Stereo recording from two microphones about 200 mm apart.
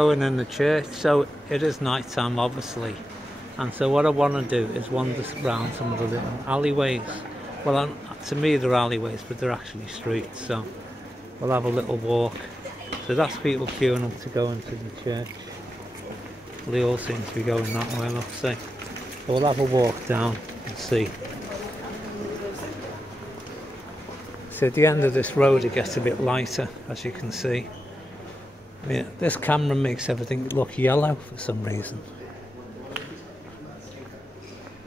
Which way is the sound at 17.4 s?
Centre (ahead or behind).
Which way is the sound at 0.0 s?
Centre (ahead or behind).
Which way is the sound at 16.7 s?
5° right (ahead or behind).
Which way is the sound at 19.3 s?
25° right (ahead or behind).